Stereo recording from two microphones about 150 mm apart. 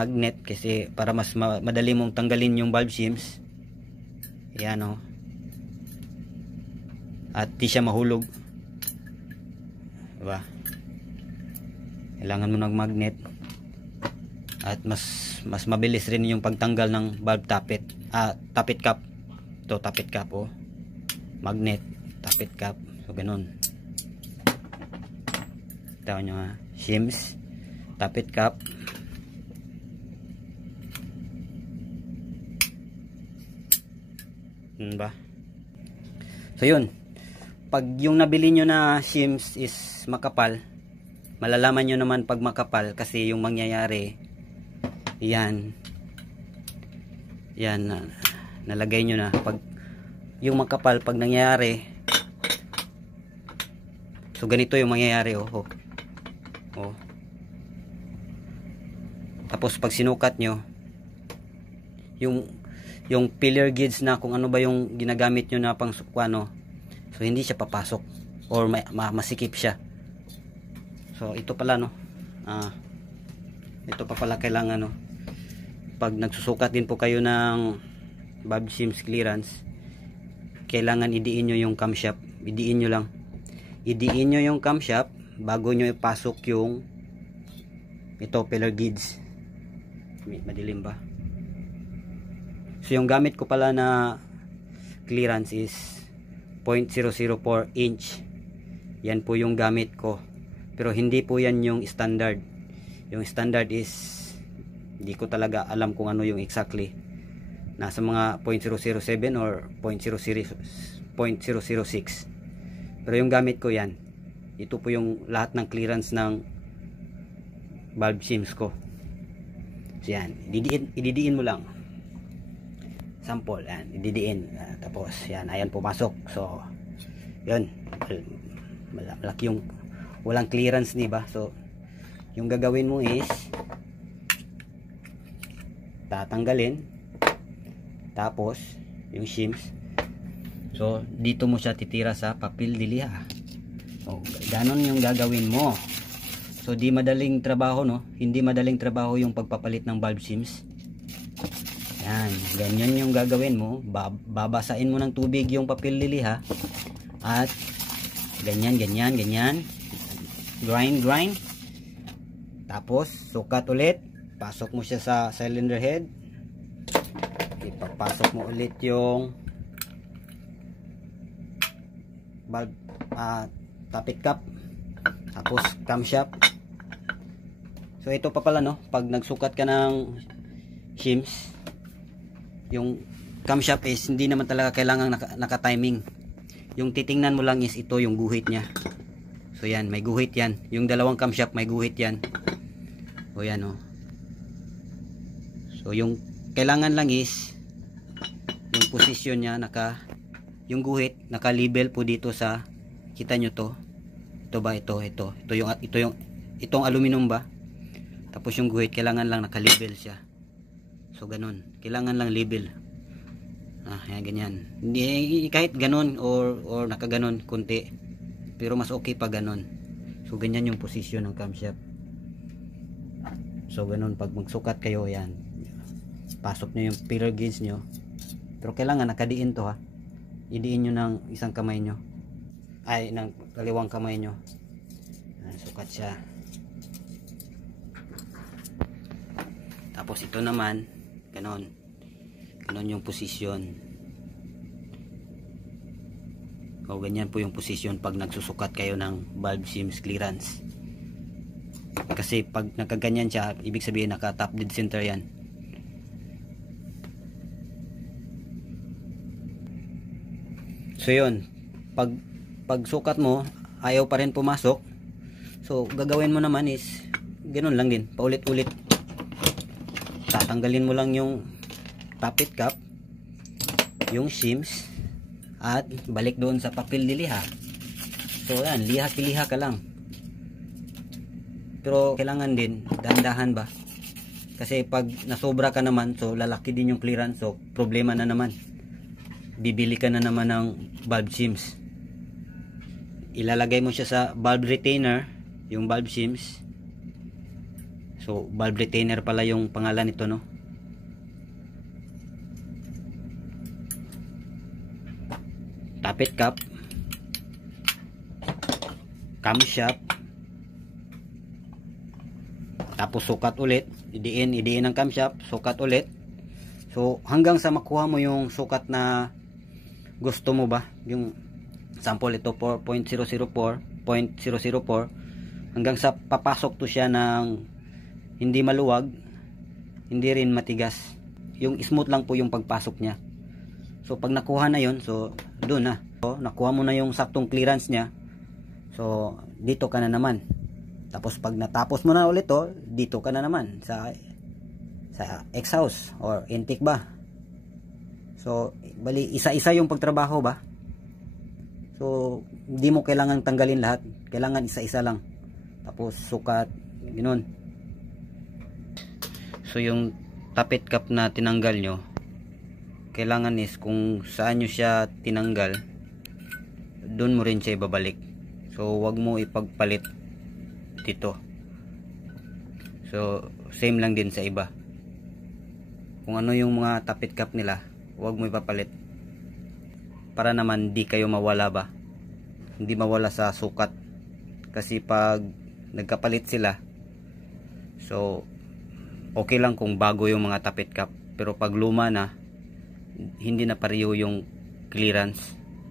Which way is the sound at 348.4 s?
20° left (ahead or behind).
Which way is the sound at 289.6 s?
5° left (ahead or behind).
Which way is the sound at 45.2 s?
20° left (ahead or behind).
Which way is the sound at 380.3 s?
10° left (ahead or behind).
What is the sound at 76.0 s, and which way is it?
Speech, 5° left (ahead or behind).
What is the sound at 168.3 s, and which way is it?
Speech, 20° left (ahead or behind).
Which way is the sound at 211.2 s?
Centre (ahead or behind).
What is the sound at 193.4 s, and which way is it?
Speech, centre (ahead or behind).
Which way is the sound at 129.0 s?
5° left (ahead or behind).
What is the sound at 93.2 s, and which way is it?
Speech, 5° right (ahead or behind).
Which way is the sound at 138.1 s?
5° left (ahead or behind).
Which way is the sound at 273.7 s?
5° left (ahead or behind).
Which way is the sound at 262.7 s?
Centre (ahead or behind).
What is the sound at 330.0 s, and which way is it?
Speech, 15° left (ahead or behind).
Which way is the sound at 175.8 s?
25° left (ahead or behind).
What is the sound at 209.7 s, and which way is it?
Speech, centre (ahead or behind).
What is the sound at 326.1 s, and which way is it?
Speech, 10° left (ahead or behind).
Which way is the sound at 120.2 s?
Centre (ahead or behind).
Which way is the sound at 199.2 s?
5° left (ahead or behind).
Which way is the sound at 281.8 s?
5° left (ahead or behind).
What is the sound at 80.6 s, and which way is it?
Speech, 5° left (ahead or behind).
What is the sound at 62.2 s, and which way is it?
Speech, centre (ahead or behind).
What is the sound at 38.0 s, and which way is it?
A man's voice, 15° left (ahead or behind).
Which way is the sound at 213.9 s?
Centre (ahead or behind).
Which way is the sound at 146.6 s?
Centre (ahead or behind).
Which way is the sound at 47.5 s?
Centre (ahead or behind).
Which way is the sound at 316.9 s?
20° left (ahead or behind).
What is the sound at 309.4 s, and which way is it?
Speech, 10° left (ahead or behind).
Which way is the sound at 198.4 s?
25° left (ahead or behind).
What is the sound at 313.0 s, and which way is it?
Speech, 10° left (ahead or behind).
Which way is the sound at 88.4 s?
5° right (ahead or behind).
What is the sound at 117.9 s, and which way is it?
Speech, 10° right (ahead or behind).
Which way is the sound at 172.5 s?
15° left (ahead or behind).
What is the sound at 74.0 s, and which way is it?
Speech, centre (ahead or behind).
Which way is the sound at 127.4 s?
5° left (ahead or behind).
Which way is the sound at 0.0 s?
5° left (ahead or behind).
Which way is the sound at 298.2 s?
Centre (ahead or behind).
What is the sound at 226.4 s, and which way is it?
Speech, 10° left (ahead or behind).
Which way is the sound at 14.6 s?
Centre (ahead or behind).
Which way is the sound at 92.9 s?
Centre (ahead or behind).